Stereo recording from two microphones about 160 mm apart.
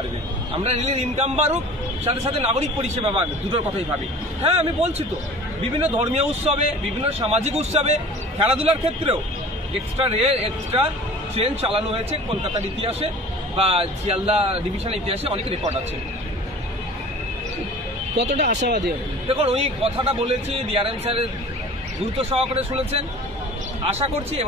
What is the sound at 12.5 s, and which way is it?
Speech, 40° right (ahead or behind).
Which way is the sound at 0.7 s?
45° right (ahead or behind).